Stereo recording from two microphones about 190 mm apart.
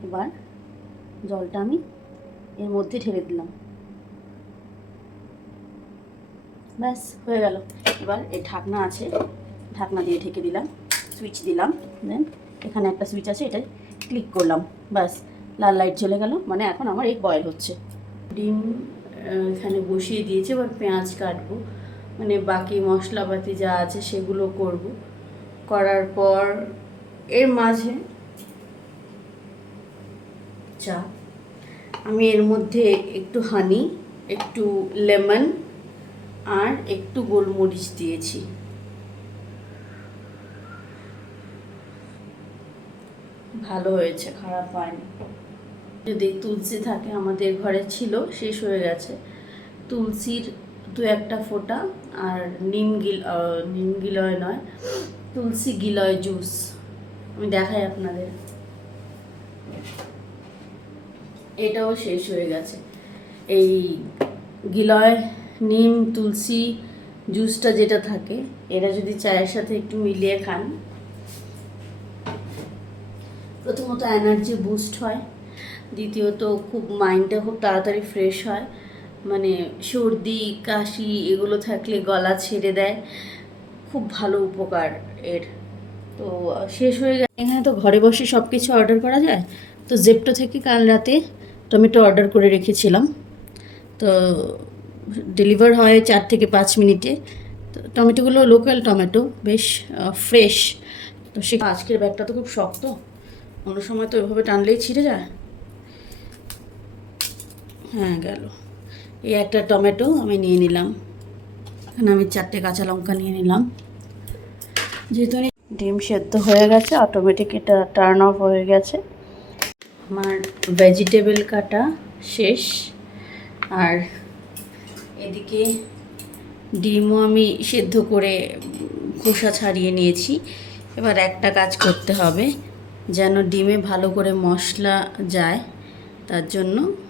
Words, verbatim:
এবার জলটা আমি এর মধ্যে ঢেলে দিলাম। ব্যাস হয়ে গেল। এবার এই ঢাকনা আছে, ঢাকনা দিয়ে ঢেকে দিলাম, সুইচ দিলাম, দেন এখানে একটা সুইচ আছে, এটাই ক্লিক করলাম, ব্যাস লাল লাইট জ্বলে গেল, মানে এখন আমার এই বয়েল হচ্ছে। ডিম এখানে বসিয়ে দিয়েছি, এবার পেঁয়াজ কাটবো, মানে বাকি মশলাপাতি যা আছে সেগুলো করব। করার পর এর মাঝে চা, আমি এর মধ্যে একটু হানি, একটু লেমন আর একটু গোলমরিচ দিয়েছি। ভালো হয়েছে, খারাপ হয়নি। যদি তুলসী থাকে, আমাদের ঘরে ছিল, শেষ হয়ে গেছে, তুলসীর দু একটা ফোঁটা আর নিম গিল নিম গিলয় নয় তুলসী গিলয় জুস আমি দেখাই আপনাদের। এটাও শেষ হয়ে গেছে। এই গিলয় নিম তুলসী জুসটা যেটা থাকে, এরা যদি চায়ের সাথে একটু মিলিয়ে খান, প্রথমত এনার্জি বুস্ট হয়, দ্বিতীয়ত খুব মাইন্ডটা খুব তাড়াতাড়ি ফ্রেশ হয়, মানে সর্দি কাশি এগুলো থাকলে গলা ছেড়ে দেয়, খুব ভালো উপকার এর। তো শেষ হয়ে গেছে। এখানে তো ঘরে বসে সব কিছু অর্ডার করা যায়, তো জেপ্টো থেকে কাল রাতে টমেটো অর্ডার করে রেখেছিলাম, তো ডেলিভার হয় চার থেকে পাঁচ মিনিটে। তো টমেটোগুলো লোকাল টমেটো, বেশ ফ্রেশ। তো সে আজকের ব্যাগটা তো খুব শক্ত, অন্য সময় তো এভাবে টানলেই ছিঁড়ে যায়। হ্যাঁ গেল। এই একটা টমেটো আমি নিয়ে নিলাম, এখানে আমি চারটে কাঁচা লঙ্কা নিয়ে নিলাম। যেহেতু ডিম সেদ্ধ হয়ে গেছে, অটোমেটিক এটা টার্ন অফ হয়ে গেছে। আমার ভেজিটেবল কাটা শেষ, আর এদিকে ডিমও আমি সেদ্ধ করে খোসা ছাড়িয়ে নিয়েছি। এবার একটা কাজ করতে হবে, যেন ডিমে ভালো করে মশলা যায়, তার জন্য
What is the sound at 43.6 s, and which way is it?
A woman's voice, 5° left (ahead or behind).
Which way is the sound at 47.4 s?
5° left (ahead or behind).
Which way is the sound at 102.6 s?
75° left (ahead or behind).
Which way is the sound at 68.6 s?
15° left (ahead or behind).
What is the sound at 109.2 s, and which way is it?
Speech, 50° left (ahead or behind).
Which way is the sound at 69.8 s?
Centre (ahead or behind).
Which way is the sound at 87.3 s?
30° left (ahead or behind).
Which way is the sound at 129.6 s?
50° left (ahead or behind).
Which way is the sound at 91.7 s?
35° left (ahead or behind).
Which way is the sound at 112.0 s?
55° right (ahead or behind).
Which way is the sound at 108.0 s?
60° left (ahead or behind).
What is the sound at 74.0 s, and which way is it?
A woman's voice, 15° left (ahead or behind).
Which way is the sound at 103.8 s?
60° left (ahead or behind).